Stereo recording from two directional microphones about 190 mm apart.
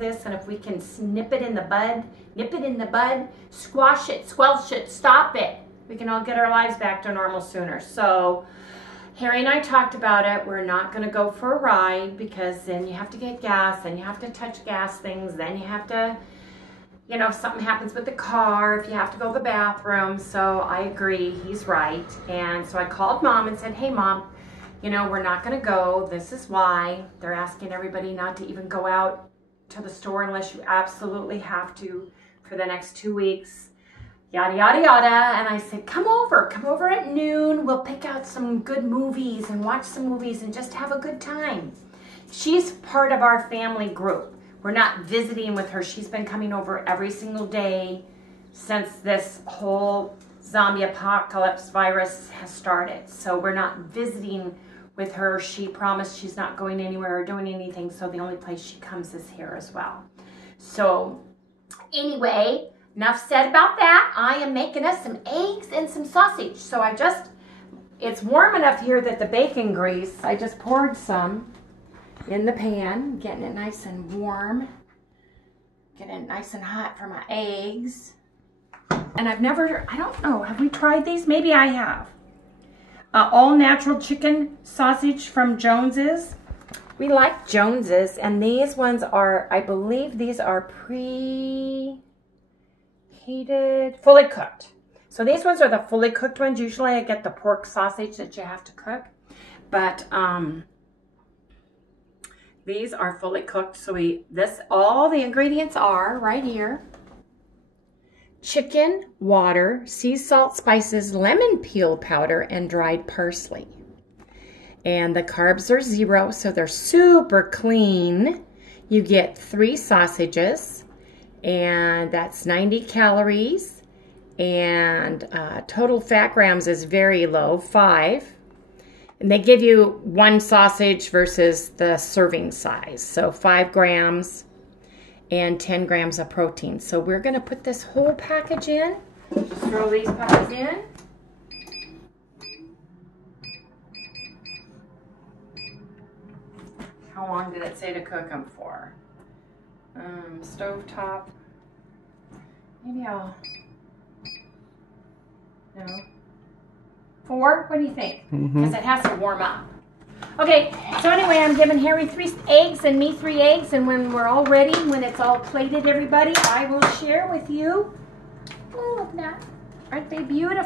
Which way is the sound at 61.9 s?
Centre (ahead or behind).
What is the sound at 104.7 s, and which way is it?
A woman's voice, centre (ahead or behind).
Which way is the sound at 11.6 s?
Centre (ahead or behind).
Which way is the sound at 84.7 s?
10° left (ahead or behind).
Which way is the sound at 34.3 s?
Centre (ahead or behind).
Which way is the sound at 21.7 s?
Centre (ahead or behind).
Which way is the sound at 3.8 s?
Centre (ahead or behind).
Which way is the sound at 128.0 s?
55° left (ahead or behind).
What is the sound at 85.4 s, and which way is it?
A woman's voice, 5° left (ahead or behind).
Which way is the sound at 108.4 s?
50° left (ahead or behind).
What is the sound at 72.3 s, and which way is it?
A woman's voice, 40° left (ahead or behind).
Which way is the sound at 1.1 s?
Centre (ahead or behind).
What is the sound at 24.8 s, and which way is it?
A woman's voice, centre (ahead or behind).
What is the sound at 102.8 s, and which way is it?
A woman's voice, centre (ahead or behind).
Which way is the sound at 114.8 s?
55° left (ahead or behind).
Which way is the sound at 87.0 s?
30° left (ahead or behind).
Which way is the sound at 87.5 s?
10° left (ahead or behind).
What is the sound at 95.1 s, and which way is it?
A woman's voice, 10° left (ahead or behind).